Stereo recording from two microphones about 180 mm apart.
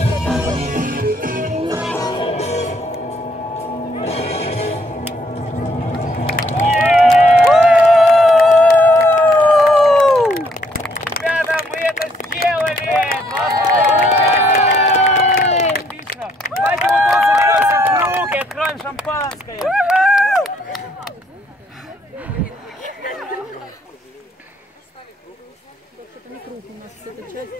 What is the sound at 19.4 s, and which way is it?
Chop, 5° right (ahead or behind).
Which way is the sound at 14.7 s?
40° left (ahead or behind).